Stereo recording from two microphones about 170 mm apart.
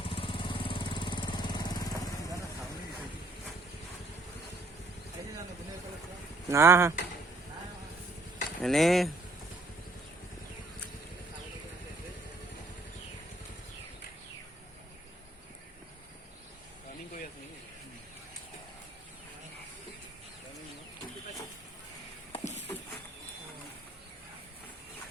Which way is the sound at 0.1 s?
30° left (ahead or behind).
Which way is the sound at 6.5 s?
15° right (ahead or behind).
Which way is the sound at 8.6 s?
Centre (ahead or behind).